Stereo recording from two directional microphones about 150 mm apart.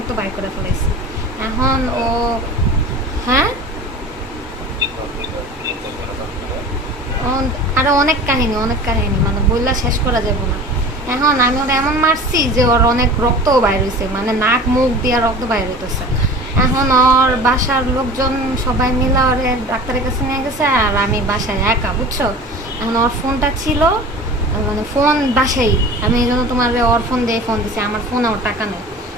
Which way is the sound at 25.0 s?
20° right (ahead or behind).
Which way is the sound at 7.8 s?
20° right (ahead or behind).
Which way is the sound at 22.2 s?
15° right (ahead or behind).